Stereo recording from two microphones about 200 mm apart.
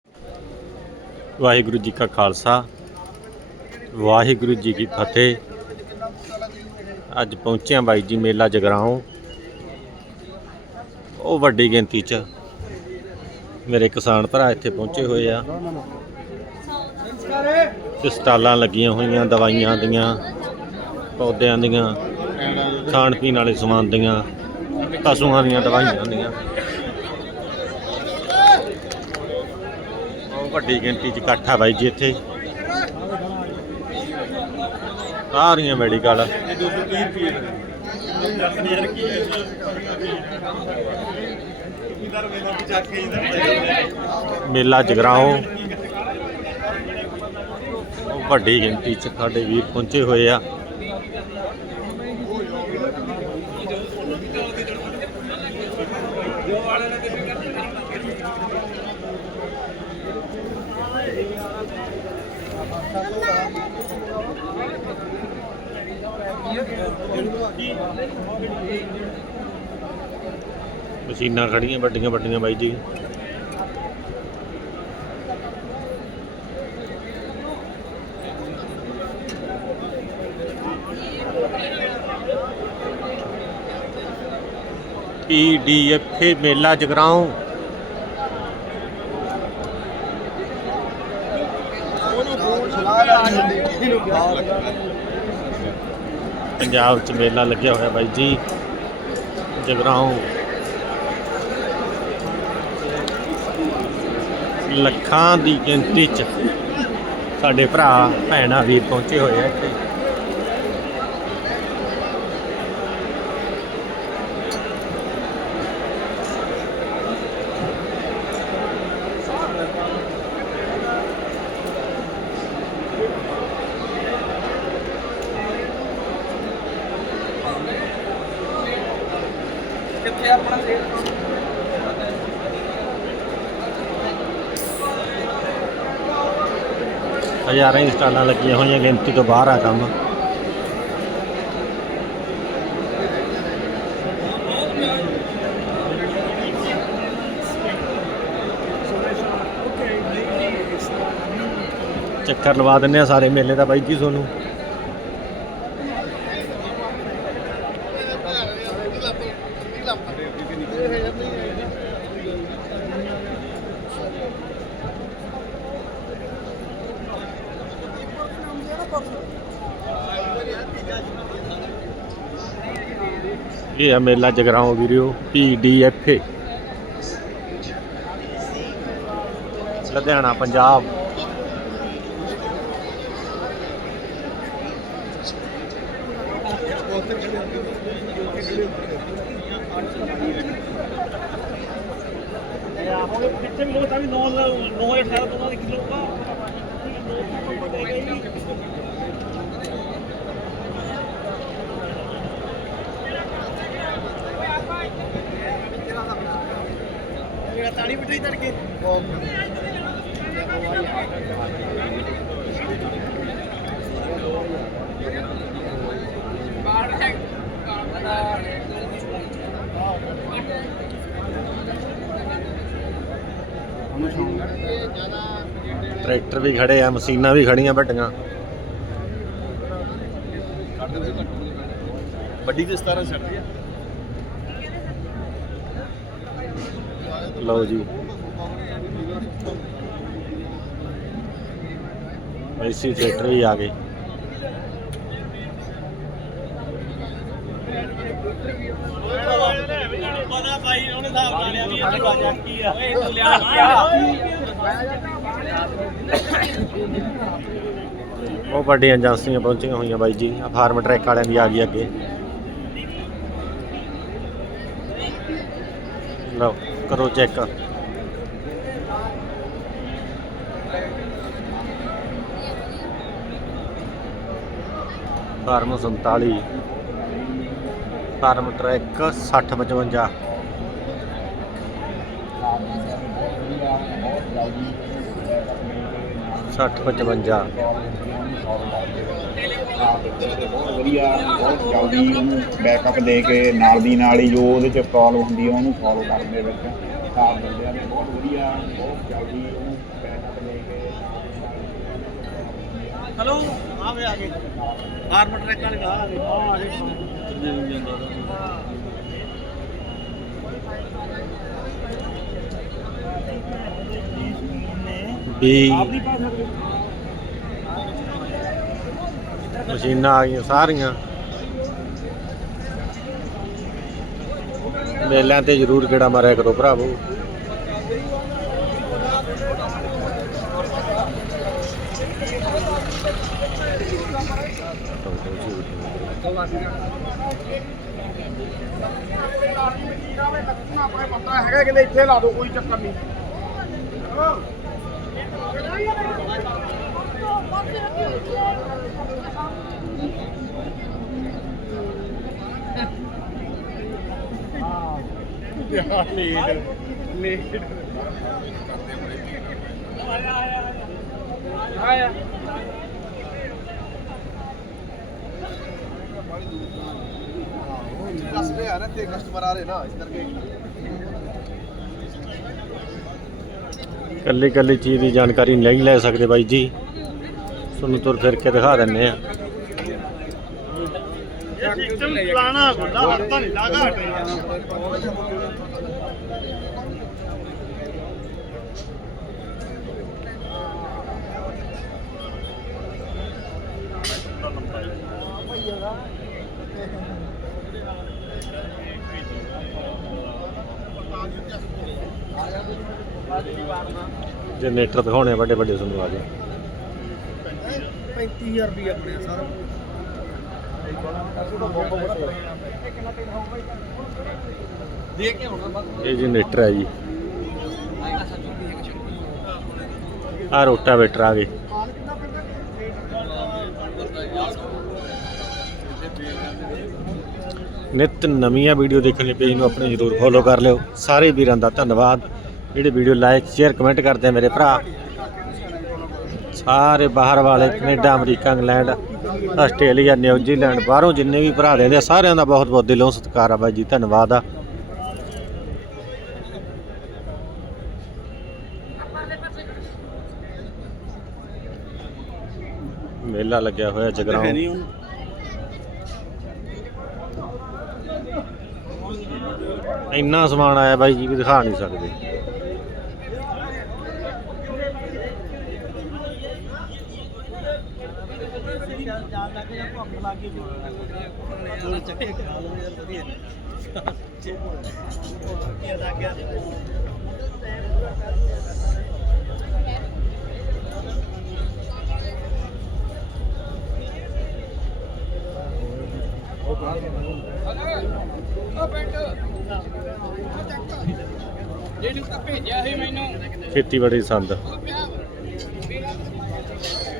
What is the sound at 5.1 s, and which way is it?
A man's voice, 90° right.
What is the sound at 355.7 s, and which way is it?
Speech, 45° left (ahead or behind).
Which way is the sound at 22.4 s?
35° right (ahead or behind).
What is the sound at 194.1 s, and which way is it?
Speech, 55° right (ahead or behind).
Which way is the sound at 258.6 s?
10° right (ahead or behind).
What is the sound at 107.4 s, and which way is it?
Speech, 30° right (ahead or behind).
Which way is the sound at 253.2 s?
25° right (ahead or behind).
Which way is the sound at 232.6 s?
35° left (ahead or behind).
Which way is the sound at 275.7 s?
5° right (ahead or behind).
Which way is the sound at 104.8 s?
20° right (ahead or behind).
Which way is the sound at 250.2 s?
35° right (ahead or behind).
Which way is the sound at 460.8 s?
15° right (ahead or behind).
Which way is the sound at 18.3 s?
20° right (ahead or behind).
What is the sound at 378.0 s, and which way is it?
A man's voice, 25° right (ahead or behind).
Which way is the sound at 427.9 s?
20° right (ahead or behind).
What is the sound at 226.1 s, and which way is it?
A man's voice, 25° right (ahead or behind).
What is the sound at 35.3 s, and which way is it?
Speech, 30° right (ahead or behind).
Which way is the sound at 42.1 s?
50° right (ahead or behind).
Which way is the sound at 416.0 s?
20° right (ahead or behind).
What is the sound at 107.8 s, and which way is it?
Speech, 15° right (ahead or behind).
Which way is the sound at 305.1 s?
55° left (ahead or behind).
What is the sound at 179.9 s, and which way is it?
Speech, 20° right (ahead or behind).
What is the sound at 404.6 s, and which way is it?
Speech, 25° right (ahead or behind).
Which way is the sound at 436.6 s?
20° right (ahead or behind).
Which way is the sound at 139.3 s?
15° right (ahead or behind).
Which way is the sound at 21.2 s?
20° right (ahead or behind).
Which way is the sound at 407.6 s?
45° left (ahead or behind).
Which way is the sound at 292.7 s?
50° right (ahead or behind).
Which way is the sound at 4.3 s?
75° right (ahead or behind).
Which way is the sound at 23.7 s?
35° right (ahead or behind).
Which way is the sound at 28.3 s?
60° left (ahead or behind).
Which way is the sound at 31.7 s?
25° right (ahead or behind).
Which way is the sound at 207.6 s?
50° left (ahead or behind).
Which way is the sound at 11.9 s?
25° right (ahead or behind).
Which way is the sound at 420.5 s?
25° right (ahead or behind).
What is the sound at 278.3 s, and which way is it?
A man's voice, 10° right (ahead or behind).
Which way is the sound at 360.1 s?
40° left (ahead or behind).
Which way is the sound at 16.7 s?
50° left (ahead or behind).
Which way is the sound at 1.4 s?
20° right (ahead or behind).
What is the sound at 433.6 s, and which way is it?
A man's voice, 20° right (ahead or behind).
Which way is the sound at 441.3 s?
25° right (ahead or behind).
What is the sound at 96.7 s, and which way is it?
Speech, 25° right (ahead or behind).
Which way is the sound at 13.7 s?
30° right (ahead or behind).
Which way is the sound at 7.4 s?
25° right (ahead or behind).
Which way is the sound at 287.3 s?
20° right (ahead or behind).